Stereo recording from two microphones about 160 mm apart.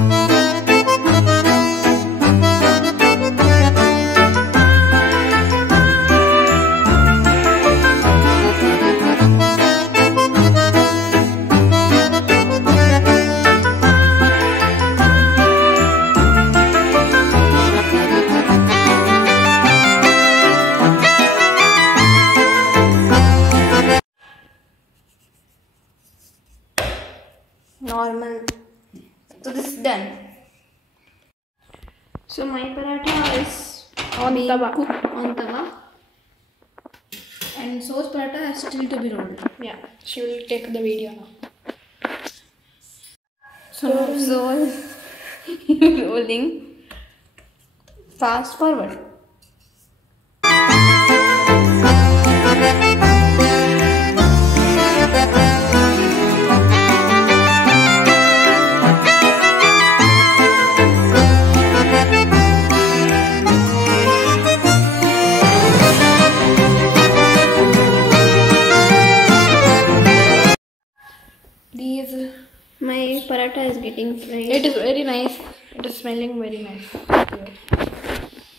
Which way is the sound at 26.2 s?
Centre (ahead or behind).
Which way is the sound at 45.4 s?
Centre (ahead or behind).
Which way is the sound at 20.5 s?
20° right (ahead or behind).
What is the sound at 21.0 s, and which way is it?
Music, centre (ahead or behind).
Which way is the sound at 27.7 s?
Centre (ahead or behind).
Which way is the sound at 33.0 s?
Centre (ahead or behind).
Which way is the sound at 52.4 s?
Centre (ahead or behind).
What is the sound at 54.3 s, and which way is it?
Music, 20° right (ahead or behind).